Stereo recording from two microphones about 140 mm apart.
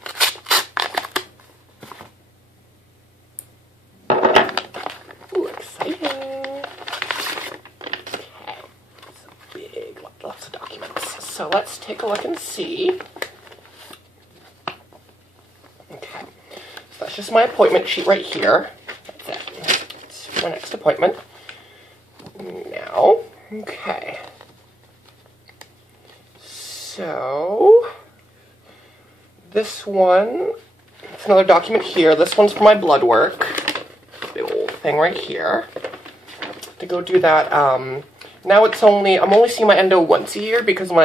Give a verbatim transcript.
Ooh, exciting. Okay, it's a big, lots of documents. So let's take a look and see. Okay, so that's just my appointment sheet right here. That's it. It's my next appointment. Now, okay. So, this one, it's another document here. This one's for my blood work. Big old thing right here. To go do that. Um, now it's only, I'm only seeing my endo once a year because when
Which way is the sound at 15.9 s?
Centre (ahead or behind).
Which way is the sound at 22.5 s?
5° left (ahead or behind).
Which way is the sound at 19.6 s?
65° right (ahead or behind).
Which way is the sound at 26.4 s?
Centre (ahead or behind).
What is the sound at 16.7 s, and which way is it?
Speech, centre (ahead or behind).